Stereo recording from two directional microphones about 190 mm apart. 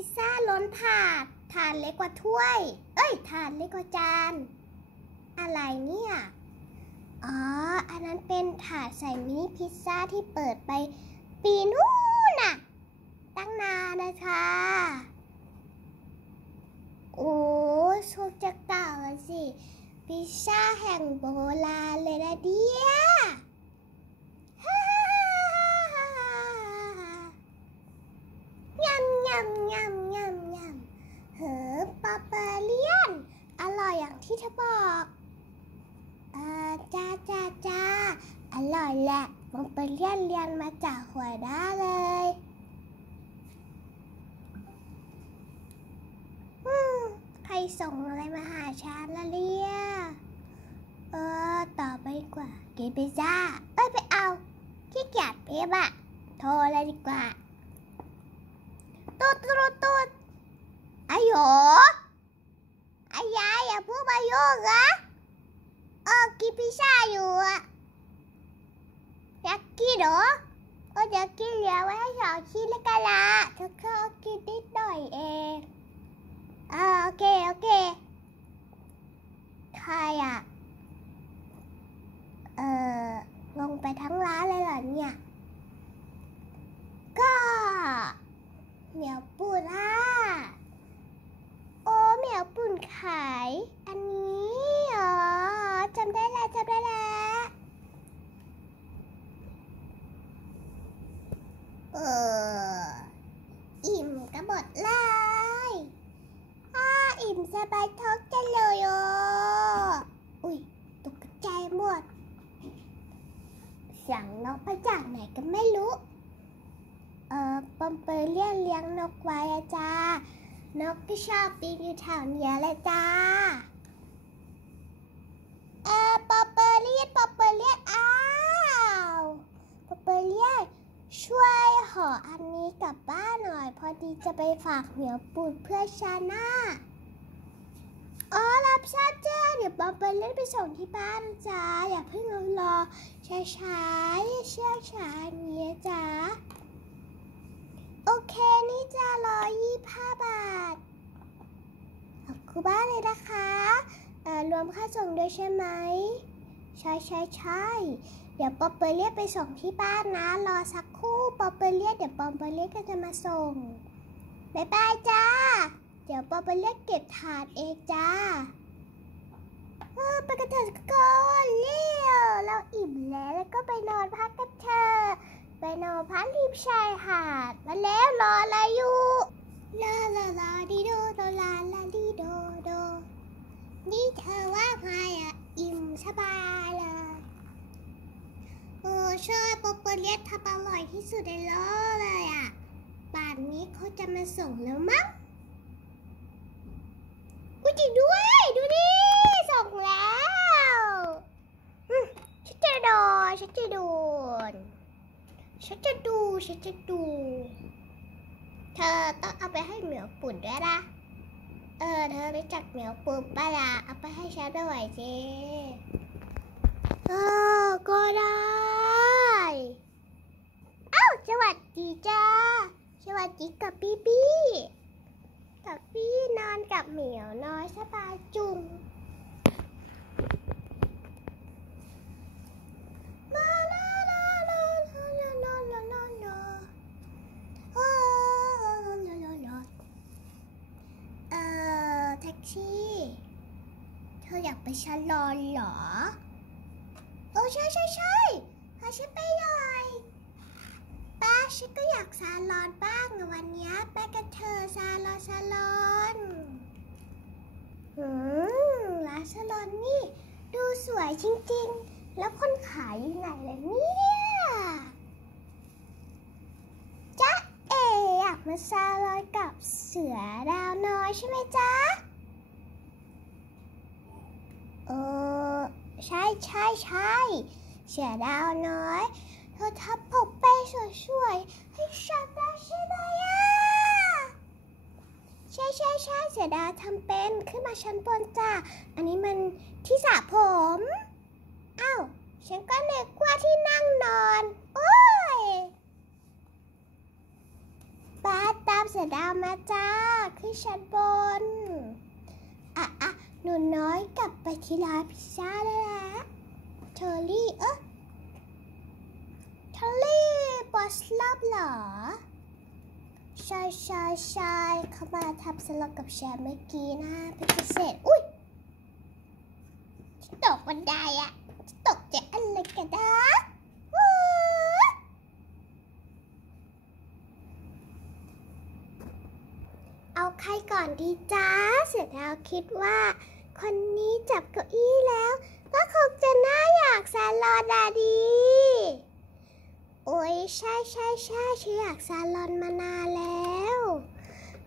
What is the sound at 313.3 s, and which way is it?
Child singing, 10° right (ahead or behind).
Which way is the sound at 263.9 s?
25° left (ahead or behind).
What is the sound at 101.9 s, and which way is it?
Babbling, 15° right (ahead or behind).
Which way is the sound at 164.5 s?
15° right (ahead or behind).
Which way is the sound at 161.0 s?
15° right (ahead or behind).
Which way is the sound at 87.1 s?
10° right (ahead or behind).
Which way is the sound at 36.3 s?
25° right (ahead or behind).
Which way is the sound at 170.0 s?
10° right (ahead or behind).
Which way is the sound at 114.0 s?
10° right (ahead or behind).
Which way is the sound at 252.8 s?
45° right (ahead or behind).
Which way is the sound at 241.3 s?
45° right (ahead or behind).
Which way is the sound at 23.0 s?
35° right (ahead or behind).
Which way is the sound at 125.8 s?
25° right (ahead or behind).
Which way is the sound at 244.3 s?
40° right (ahead or behind).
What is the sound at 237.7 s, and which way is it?
Child singing, 45° right (ahead or behind).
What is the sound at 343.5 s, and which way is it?
Babbling, centre (ahead or behind).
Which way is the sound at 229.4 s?
35° left (ahead or behind).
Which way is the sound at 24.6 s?
15° right (ahead or behind).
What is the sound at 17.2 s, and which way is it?
A child's voice, 5° right (ahead or behind).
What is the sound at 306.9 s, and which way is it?
A child's voice, 20° right (ahead or behind).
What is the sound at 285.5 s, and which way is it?
Child singing, centre (ahead or behind).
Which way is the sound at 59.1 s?
10° right (ahead or behind).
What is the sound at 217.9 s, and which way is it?
Child singing, 30° right (ahead or behind).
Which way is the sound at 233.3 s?
45° right (ahead or behind).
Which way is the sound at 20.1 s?
35° right (ahead or behind).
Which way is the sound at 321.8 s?
25° right (ahead or behind).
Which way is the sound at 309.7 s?
15° right (ahead or behind).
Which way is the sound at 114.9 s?
15° right (ahead or behind).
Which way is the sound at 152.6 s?
15° right (ahead or behind).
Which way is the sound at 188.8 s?
40° right (ahead or behind).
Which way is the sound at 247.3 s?
45° right (ahead or behind).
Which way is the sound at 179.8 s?
40° right (ahead or behind).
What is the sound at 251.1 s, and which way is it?
Child singing, 45° right (ahead or behind).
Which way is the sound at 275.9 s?
5° left (ahead or behind).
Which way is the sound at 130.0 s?
25° right (ahead or behind).